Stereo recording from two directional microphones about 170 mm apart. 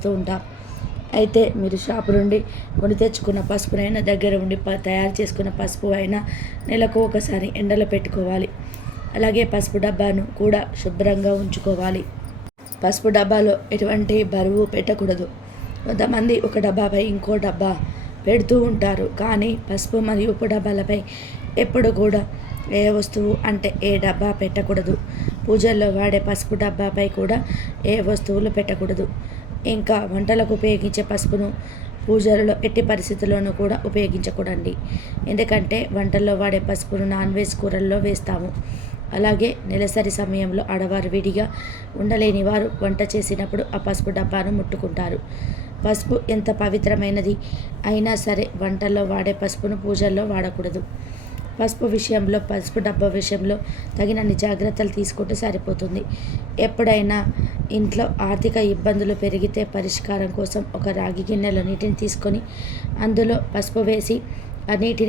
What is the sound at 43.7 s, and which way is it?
A woman's voice, 15° left (ahead or behind).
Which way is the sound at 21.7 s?
15° left (ahead or behind).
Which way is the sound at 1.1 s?
15° left (ahead or behind).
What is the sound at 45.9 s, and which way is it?
A woman's voice, 15° left (ahead or behind).